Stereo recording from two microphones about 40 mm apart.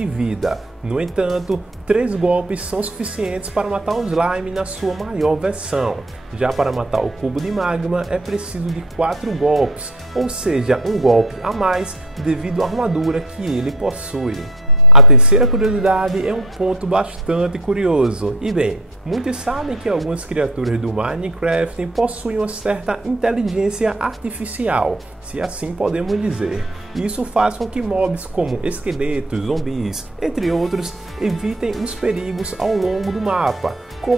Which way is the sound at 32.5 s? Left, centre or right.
Centre.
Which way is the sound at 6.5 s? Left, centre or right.
Centre.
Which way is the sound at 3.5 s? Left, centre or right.
Centre.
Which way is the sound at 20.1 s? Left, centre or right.
Right.